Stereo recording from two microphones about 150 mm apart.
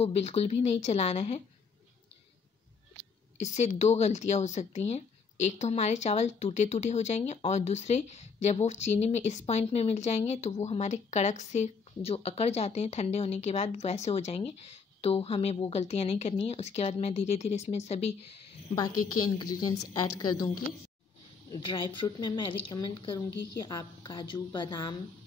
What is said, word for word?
को बिल्कुल भी नहीं चलाना है। इससे दो गलतियां हो सकती हैं, एक तो हमारे चावल टूटे टूटे हो जाएंगे और दूसरे जब वो चीनी में इस पॉइंट में मिल जाएंगे तो वो हमारे कड़क से जो अकड़ जाते हैं ठंडे होने के बाद वैसे हो जाएंगे। तो हमें वो गलतियां नहीं करनी है। उसके बाद मैं धीरे धीरे इसमें सभी बाकी के इंग्रेडिएंट्स ऐड कर दूंगी। ड्राई फ्रूट में मैं रिकमेंड करूंगी कि आप काजू, बादाम,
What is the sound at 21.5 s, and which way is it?
A woman's voice, 35° left (ahead or behind).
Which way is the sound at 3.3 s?
50° left (ahead or behind).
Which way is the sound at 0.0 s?
45° left (ahead or behind).